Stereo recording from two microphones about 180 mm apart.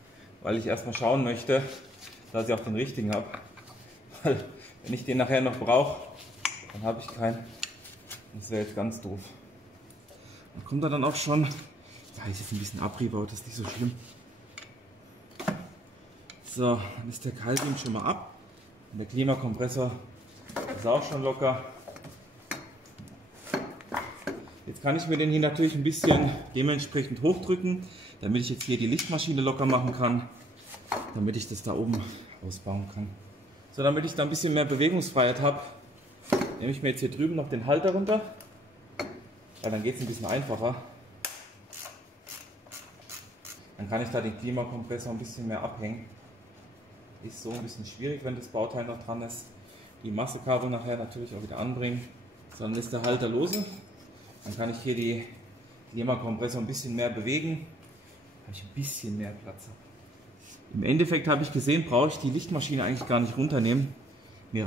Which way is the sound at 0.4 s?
5° left (ahead or behind).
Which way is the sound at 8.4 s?
10° left (ahead or behind).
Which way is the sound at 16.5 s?
30° right (ahead or behind).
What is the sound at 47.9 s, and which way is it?
A man's voice, 25° right (ahead or behind).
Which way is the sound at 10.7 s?
35° right (ahead or behind).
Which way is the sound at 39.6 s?
25° right (ahead or behind).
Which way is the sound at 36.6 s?
35° right (ahead or behind).